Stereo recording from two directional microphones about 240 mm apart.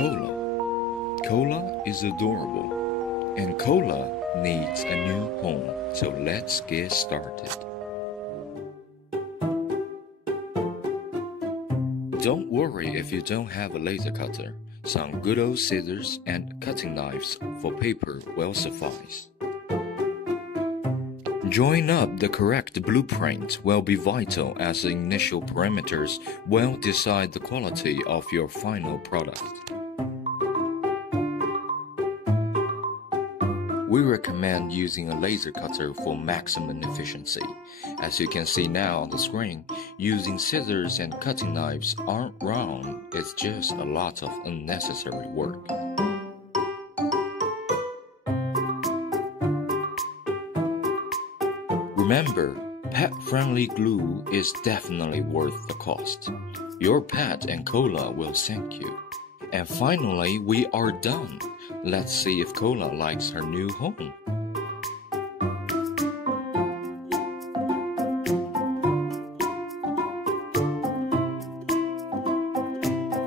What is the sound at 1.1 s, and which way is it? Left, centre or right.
Speech, left.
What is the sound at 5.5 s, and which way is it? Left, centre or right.
Speech, left.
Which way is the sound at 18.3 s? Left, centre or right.
Left.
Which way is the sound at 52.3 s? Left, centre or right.
Left.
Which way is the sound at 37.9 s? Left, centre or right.
Left.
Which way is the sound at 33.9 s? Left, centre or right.
Left.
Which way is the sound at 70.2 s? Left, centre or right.
Centre.